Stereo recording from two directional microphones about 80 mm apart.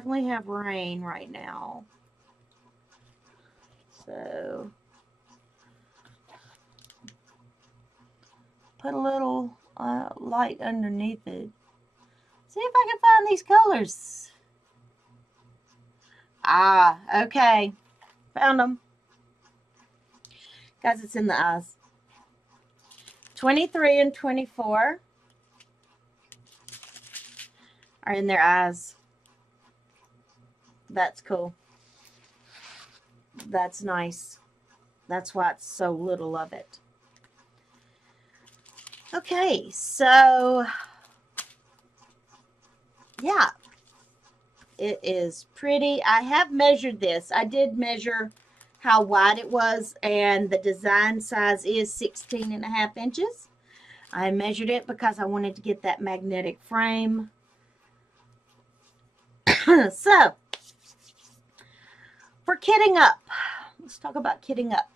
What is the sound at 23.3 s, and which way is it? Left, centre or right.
Speech, centre.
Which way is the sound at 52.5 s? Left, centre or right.
Centre.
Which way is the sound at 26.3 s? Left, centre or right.
Left.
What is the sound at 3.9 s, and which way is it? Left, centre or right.
Speech, centre.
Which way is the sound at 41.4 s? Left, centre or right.
Left.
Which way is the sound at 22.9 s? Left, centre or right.
Left.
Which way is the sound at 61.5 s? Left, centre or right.
Centre.